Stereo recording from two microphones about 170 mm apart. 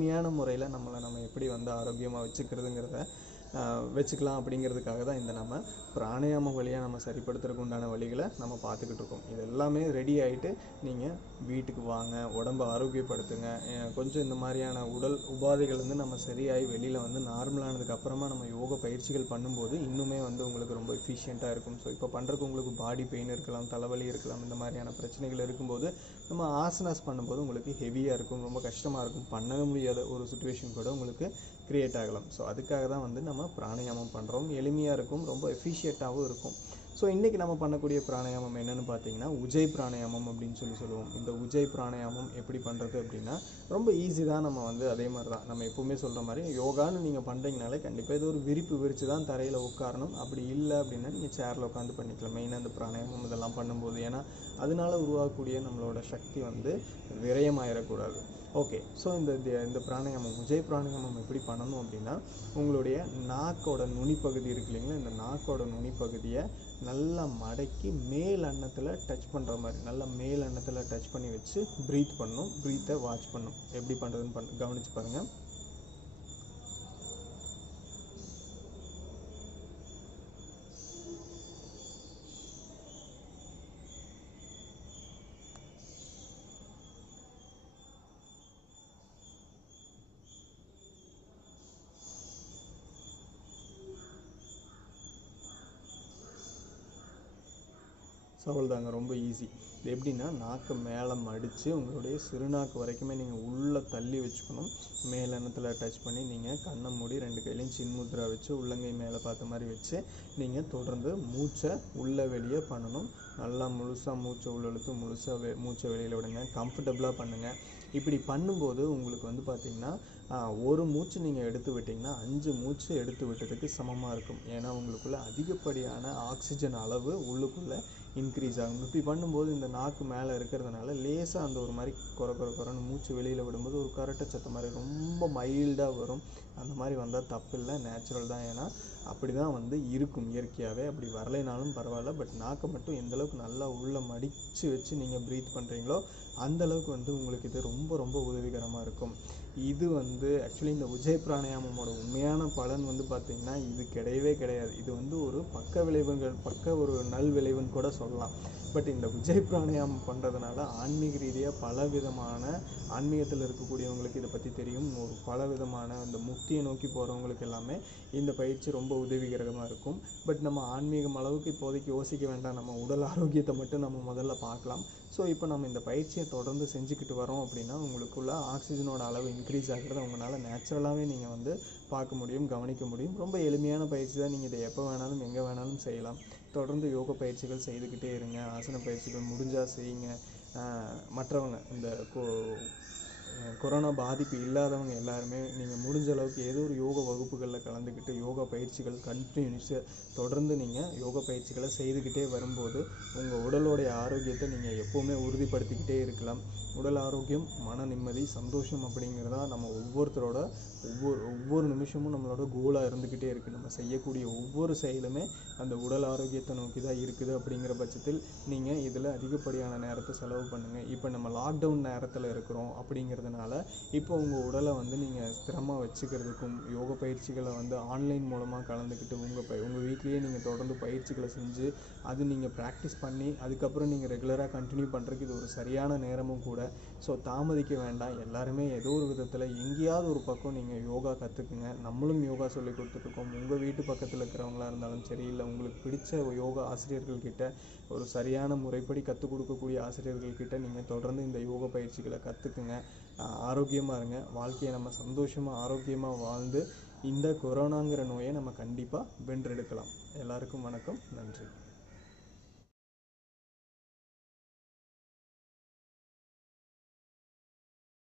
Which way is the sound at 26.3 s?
Centre (ahead or behind).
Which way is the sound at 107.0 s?
Centre (ahead or behind).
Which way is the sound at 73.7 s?
5° right (ahead or behind).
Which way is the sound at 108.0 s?
15° right (ahead or behind).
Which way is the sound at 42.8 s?
20° right (ahead or behind).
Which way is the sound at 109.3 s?
5° right (ahead or behind).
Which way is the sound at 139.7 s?
Centre (ahead or behind).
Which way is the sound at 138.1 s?
10° right (ahead or behind).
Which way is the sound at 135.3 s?
5° right (ahead or behind).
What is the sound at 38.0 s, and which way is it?
Speech, 15° right (ahead or behind).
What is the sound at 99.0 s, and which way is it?
Speech, 5° right (ahead or behind).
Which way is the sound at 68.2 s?
Centre (ahead or behind).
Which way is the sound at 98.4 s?
25° right (ahead or behind).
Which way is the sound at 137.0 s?
25° right (ahead or behind).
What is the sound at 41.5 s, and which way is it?
Speech, 5° right (ahead or behind).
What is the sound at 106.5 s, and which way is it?
Speech, 25° right (ahead or behind).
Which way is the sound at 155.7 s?
Centre (ahead or behind).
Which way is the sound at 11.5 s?
Centre (ahead or behind).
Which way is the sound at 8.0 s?
Centre (ahead or behind).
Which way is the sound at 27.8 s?
Centre (ahead or behind).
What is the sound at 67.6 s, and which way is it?
Speech, 45° right (ahead or behind).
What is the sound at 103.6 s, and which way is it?
Speech, 5° right (ahead or behind).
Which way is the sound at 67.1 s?
25° right (ahead or behind).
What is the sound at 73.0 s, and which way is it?
Speech, 25° right (ahead or behind).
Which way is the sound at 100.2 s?
20° right (ahead or behind).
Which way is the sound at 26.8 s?
25° right (ahead or behind).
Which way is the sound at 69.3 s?
20° right (ahead or behind).